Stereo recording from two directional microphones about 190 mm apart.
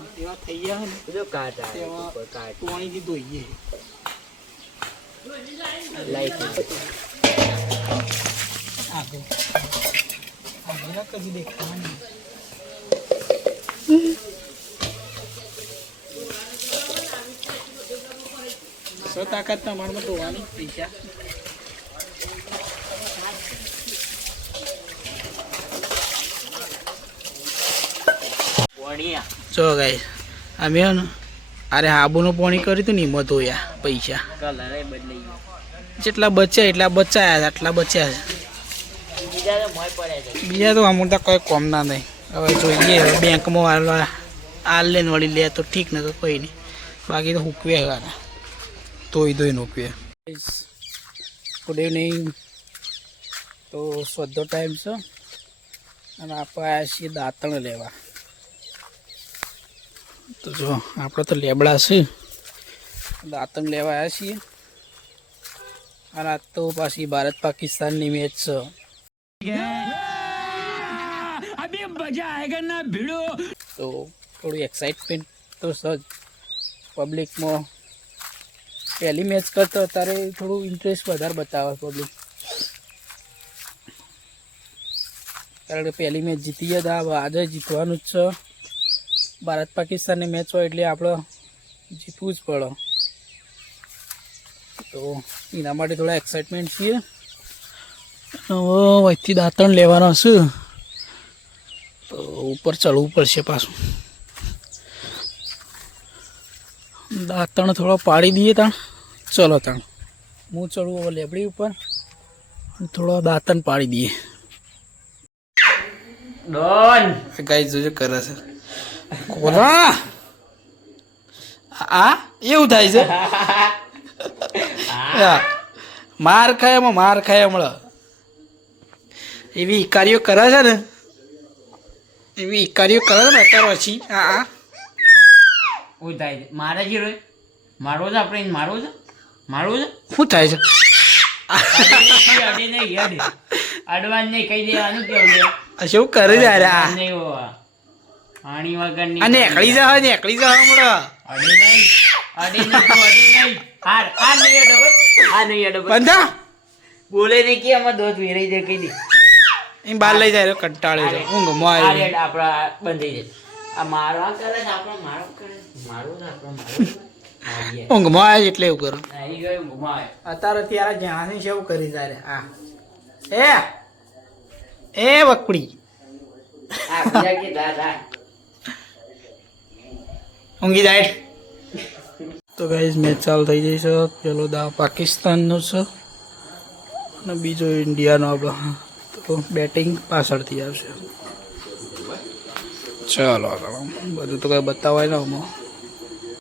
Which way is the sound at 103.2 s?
30° left (ahead or behind).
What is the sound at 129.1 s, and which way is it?
Speech, 5° left (ahead or behind).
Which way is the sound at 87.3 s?
10° right (ahead or behind).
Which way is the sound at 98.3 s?
5° left (ahead or behind).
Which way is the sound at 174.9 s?
Centre (ahead or behind).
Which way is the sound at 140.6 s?
20° left (ahead or behind).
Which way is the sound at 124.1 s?
5° left (ahead or behind).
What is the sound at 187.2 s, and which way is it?
Speech, 10° left (ahead or behind).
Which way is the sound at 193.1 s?
Centre (ahead or behind).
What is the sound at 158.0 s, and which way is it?
Speech, 10° left (ahead or behind).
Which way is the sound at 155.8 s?
15° left (ahead or behind).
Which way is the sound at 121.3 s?
5° left (ahead or behind).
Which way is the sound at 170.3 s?
5° left (ahead or behind).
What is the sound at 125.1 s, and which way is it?
Speech, 5° left (ahead or behind).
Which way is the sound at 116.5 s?
Centre (ahead or behind).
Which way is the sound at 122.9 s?
10° right (ahead or behind).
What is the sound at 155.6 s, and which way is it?
Speech, centre (ahead or behind).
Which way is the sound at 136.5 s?
10° right (ahead or behind).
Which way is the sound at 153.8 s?
15° left (ahead or behind).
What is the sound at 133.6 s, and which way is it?
A man's voice, centre (ahead or behind).